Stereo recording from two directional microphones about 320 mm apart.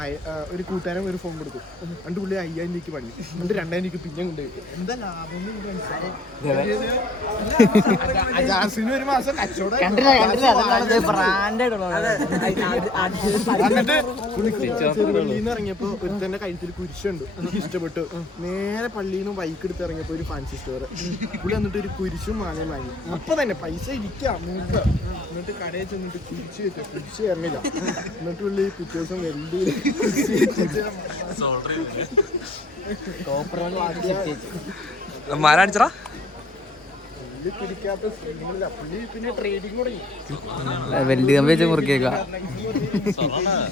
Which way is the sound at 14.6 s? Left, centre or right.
Left.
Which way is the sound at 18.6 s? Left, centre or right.
Centre.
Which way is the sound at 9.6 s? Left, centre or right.
Left.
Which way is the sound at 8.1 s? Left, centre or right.
Left.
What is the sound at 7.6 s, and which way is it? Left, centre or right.
Speech, centre.